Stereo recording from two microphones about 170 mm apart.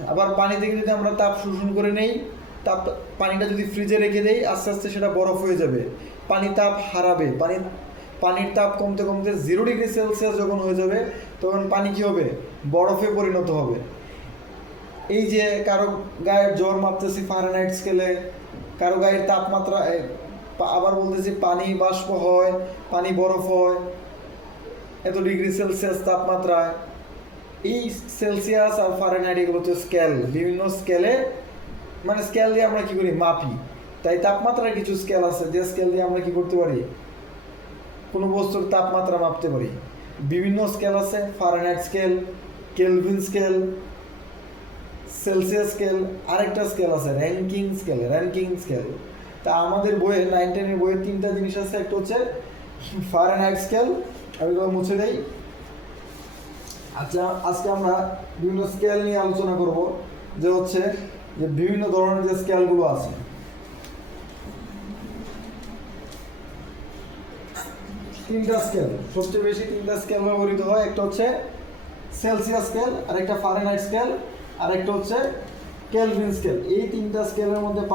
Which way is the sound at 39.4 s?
50° right (ahead or behind).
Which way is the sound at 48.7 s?
55° right (ahead or behind).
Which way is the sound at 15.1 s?
55° right (ahead or behind).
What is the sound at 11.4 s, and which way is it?
A man's voice, 55° right (ahead or behind).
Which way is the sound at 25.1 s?
55° right (ahead or behind).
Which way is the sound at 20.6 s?
55° right (ahead or behind).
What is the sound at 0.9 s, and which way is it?
A man's voice, 55° right (ahead or behind).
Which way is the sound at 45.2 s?
55° right (ahead or behind).